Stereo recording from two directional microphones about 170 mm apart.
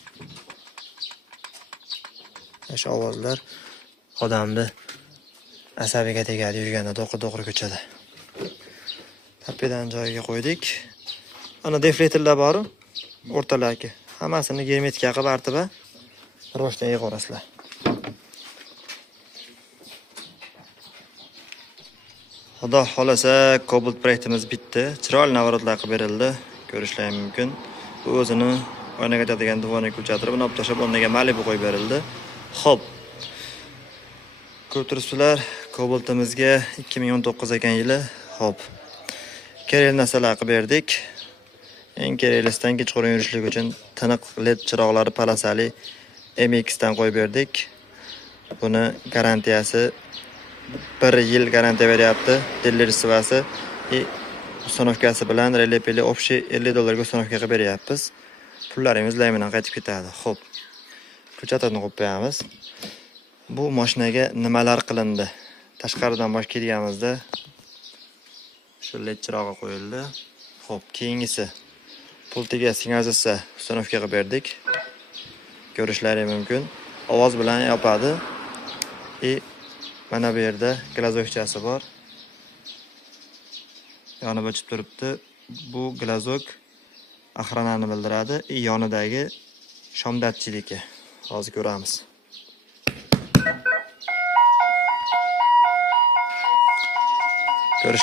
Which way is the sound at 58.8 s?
10° left (ahead or behind).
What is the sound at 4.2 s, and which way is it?
Speech, 10° left (ahead or behind).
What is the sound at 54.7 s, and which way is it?
Speech, 5° left (ahead or behind).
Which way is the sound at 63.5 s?
5° left (ahead or behind).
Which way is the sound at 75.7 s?
5° left (ahead or behind).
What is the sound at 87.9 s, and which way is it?
Speech, 35° left (ahead or behind).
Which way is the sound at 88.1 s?
20° left (ahead or behind).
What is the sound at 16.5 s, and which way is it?
Speech, 25° right (ahead or behind).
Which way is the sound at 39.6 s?
5° left (ahead or behind).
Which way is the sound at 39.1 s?
Centre (ahead or behind).